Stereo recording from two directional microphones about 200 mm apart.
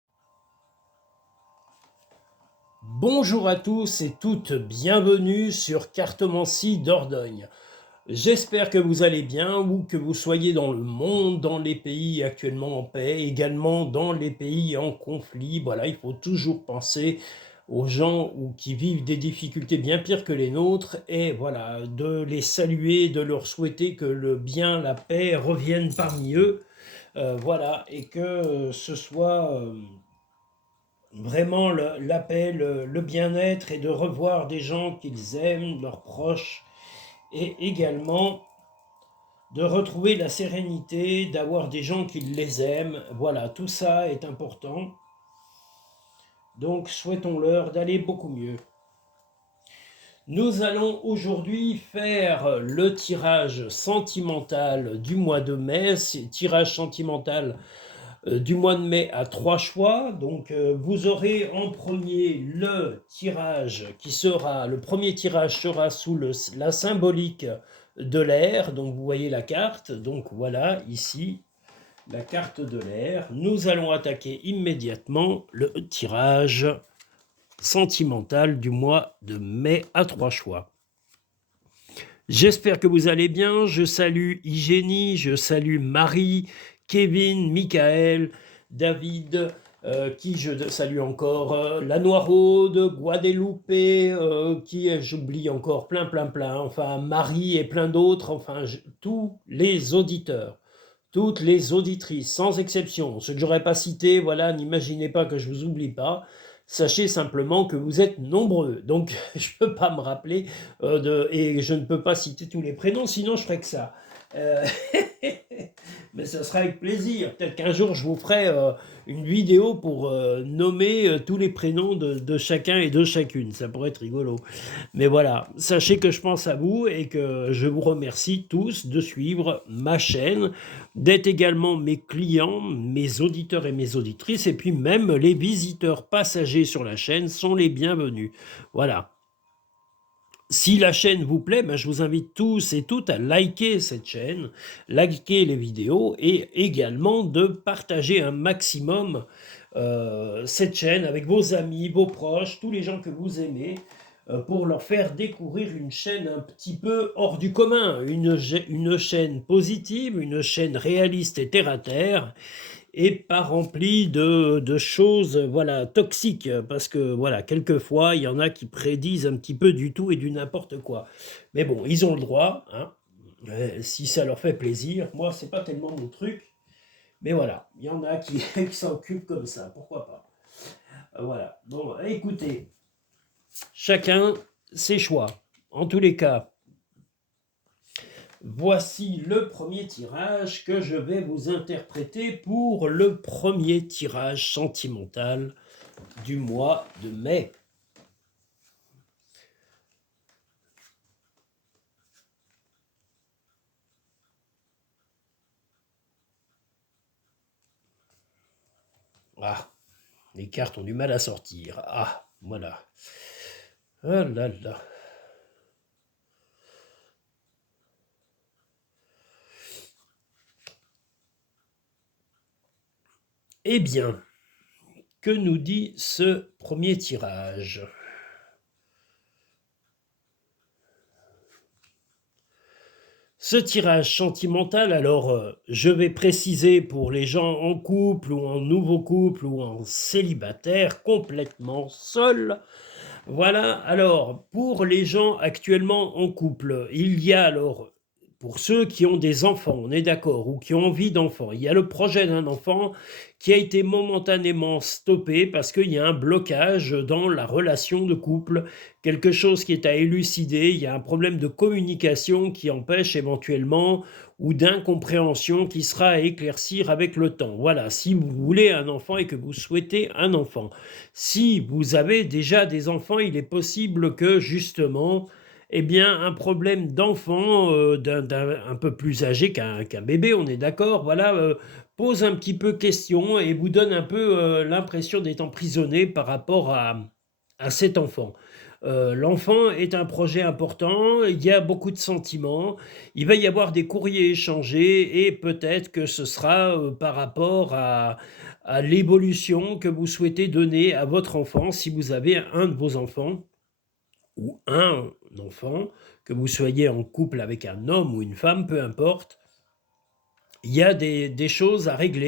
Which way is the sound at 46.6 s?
30° left (ahead or behind).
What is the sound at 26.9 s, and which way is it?
Speech, 35° left (ahead or behind).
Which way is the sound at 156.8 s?
45° left (ahead or behind).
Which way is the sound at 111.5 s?
25° left (ahead or behind).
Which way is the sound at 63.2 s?
40° left (ahead or behind).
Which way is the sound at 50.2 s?
40° left (ahead or behind).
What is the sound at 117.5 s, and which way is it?
Speech, 30° left (ahead or behind).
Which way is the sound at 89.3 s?
25° left (ahead or behind).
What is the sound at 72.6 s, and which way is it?
Speech, 50° left (ahead or behind).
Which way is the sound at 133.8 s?
40° left (ahead or behind).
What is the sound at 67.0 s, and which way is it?
Speech, 20° left (ahead or behind).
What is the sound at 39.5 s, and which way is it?
Speech, 40° left (ahead or behind).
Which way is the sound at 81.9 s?
55° left (ahead or behind).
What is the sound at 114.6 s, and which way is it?
Speech, 50° left (ahead or behind).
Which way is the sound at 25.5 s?
60° left (ahead or behind).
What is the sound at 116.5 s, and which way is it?
Speech, 55° left (ahead or behind).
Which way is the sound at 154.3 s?
50° left (ahead or behind).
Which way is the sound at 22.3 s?
30° left (ahead or behind).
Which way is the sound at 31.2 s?
40° left (ahead or behind).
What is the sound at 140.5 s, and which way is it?
Speech, 40° left (ahead or behind).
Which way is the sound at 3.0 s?
20° left (ahead or behind).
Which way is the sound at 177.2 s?
40° left (ahead or behind).